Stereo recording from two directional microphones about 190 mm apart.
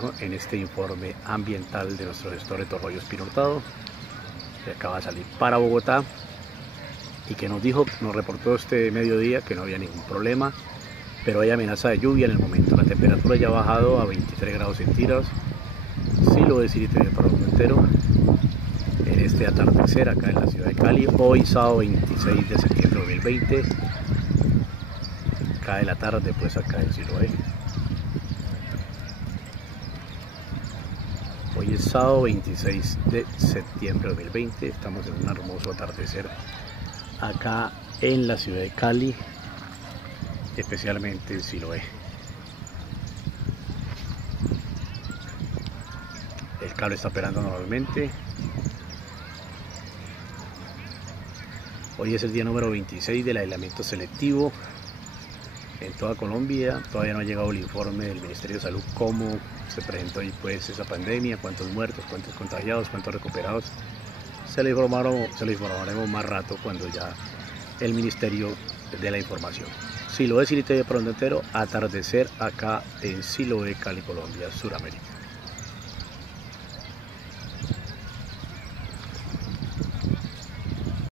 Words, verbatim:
En este informe ambiental de nuestro gestor de Torroyo Espino Hurtado, que acaba de salir para Bogotá y que nos dijo, nos reportó este mediodía que no había ningún problema, pero hay amenaza de lluvia en el momento. La temperatura ya ha bajado a veintitrés grados centígrados, Silo de Sirí para el mundo entero, en este atardecer acá en la ciudad de Cali. Hoy sábado veintiséis de septiembre de dos mil veinte, cae la tarde pues acá en Siloé. Hoy es sábado veintiséis de septiembre de dos mil veinte, estamos en un hermoso atardecer acá en la ciudad de Cali, especialmente en Siloé. El cable está operando normalmente. Hoy es el día número veintiséis del aislamiento selectivo en toda Colombia. Todavía no ha llegado el informe del Ministerio de Salud cómo se presentó ahí pues esa pandemia, cuántos muertos, cuántos contagiados, cuántos recuperados. Se le informaron, se le informaremos más rato cuando ya el Ministerio dé la información. Siloé Sirí T V para el mundo entero, atardecer acá en Siloé, Cali, Colombia, Suramérica.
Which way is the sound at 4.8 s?
Centre (ahead or behind).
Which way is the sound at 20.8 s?
Centre (ahead or behind).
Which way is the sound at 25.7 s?
5° right (ahead or behind).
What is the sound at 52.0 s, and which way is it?
Speech, centre (ahead or behind).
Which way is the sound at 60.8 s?
Centre (ahead or behind).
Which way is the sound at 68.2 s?
Centre (ahead or behind).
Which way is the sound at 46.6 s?
Centre (ahead or behind).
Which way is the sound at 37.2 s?
20° left (ahead or behind).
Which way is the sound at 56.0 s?
Centre (ahead or behind).